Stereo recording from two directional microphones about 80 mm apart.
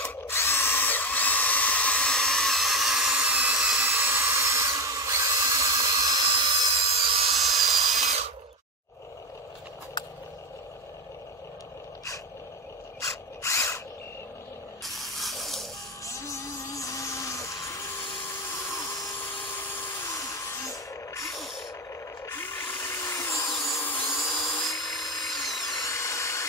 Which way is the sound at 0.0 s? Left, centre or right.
Left.